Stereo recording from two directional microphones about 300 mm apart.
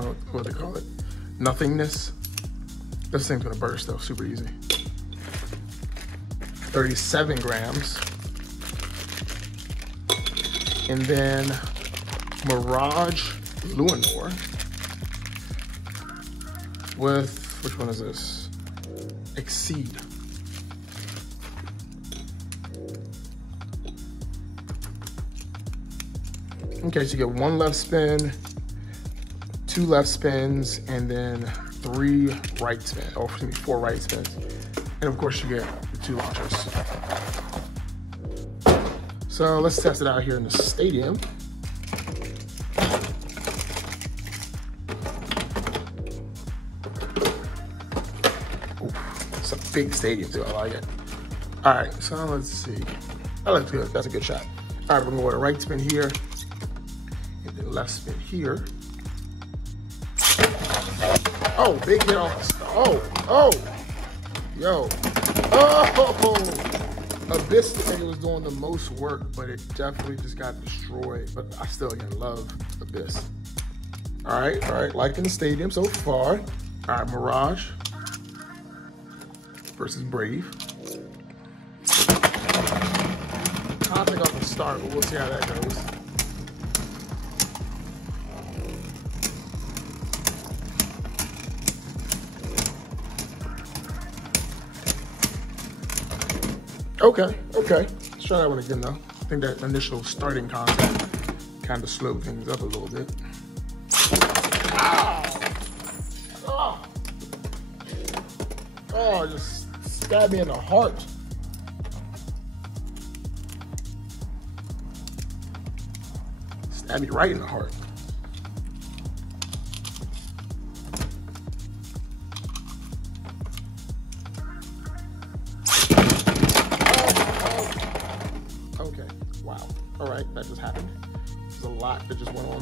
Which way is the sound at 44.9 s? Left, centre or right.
Centre.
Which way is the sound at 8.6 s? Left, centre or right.
Centre.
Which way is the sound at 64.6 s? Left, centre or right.
Centre.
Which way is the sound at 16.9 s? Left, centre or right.
Centre.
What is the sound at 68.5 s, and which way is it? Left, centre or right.
Speech, centre.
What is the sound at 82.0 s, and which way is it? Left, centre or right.
Printer, centre.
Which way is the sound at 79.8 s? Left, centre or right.
Centre.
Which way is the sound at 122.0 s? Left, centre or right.
Centre.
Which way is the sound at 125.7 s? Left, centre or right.
Centre.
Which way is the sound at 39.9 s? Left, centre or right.
Centre.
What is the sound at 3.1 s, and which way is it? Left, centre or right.
Speech, centre.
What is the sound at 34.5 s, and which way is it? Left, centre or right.
Music, centre.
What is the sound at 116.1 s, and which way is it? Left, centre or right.
Music, centre.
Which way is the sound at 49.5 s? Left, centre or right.
Centre.